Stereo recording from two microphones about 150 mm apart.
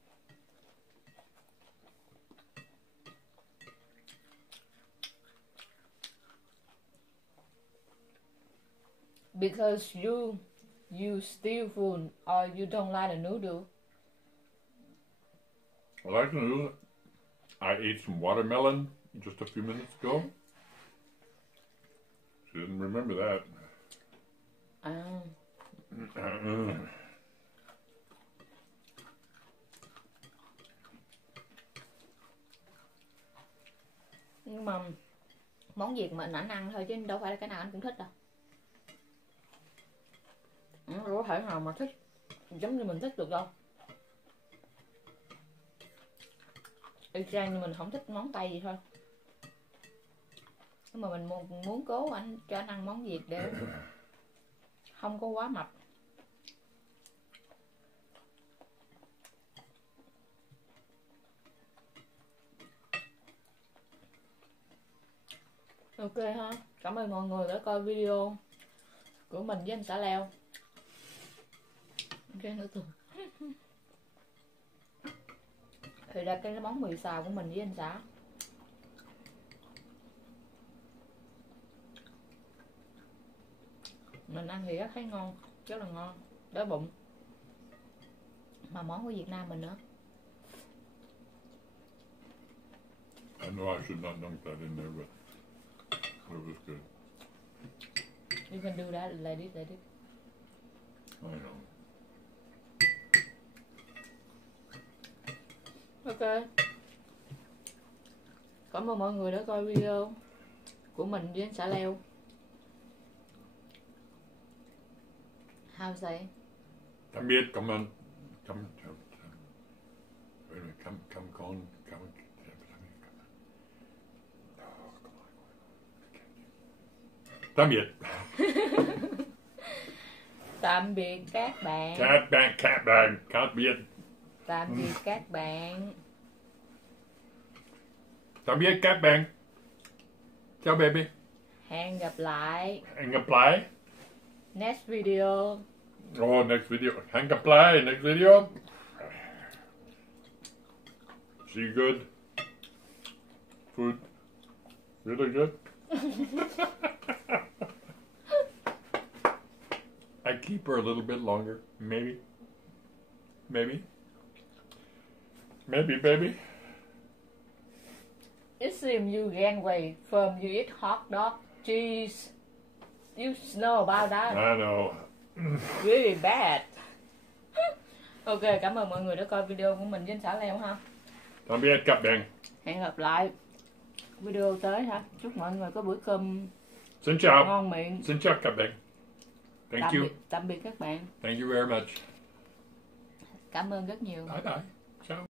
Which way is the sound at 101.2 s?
20° right (ahead or behind).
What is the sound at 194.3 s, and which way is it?
Speech, 15° right (ahead or behind).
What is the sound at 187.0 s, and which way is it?
Speech, 15° right (ahead or behind).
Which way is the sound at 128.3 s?
10° left (ahead or behind).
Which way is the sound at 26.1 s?
15° right (ahead or behind).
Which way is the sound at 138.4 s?
15° right (ahead or behind).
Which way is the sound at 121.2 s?
10° right (ahead or behind).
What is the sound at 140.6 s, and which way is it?
Speech, 10° right (ahead or behind).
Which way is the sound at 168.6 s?
10° left (ahead or behind).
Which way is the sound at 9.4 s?
10° left (ahead or behind).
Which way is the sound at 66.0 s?
10° left (ahead or behind).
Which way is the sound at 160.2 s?
15° right (ahead or behind).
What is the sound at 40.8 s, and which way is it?
A woman's voice, 5° left (ahead or behind).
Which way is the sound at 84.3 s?
10° left (ahead or behind).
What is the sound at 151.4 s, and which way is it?
Speech, 15° right (ahead or behind).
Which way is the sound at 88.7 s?
10° left (ahead or behind).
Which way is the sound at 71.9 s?
10° left (ahead or behind).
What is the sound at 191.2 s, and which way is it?
Speech, 15° right (ahead or behind).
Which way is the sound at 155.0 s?
10° right (ahead or behind).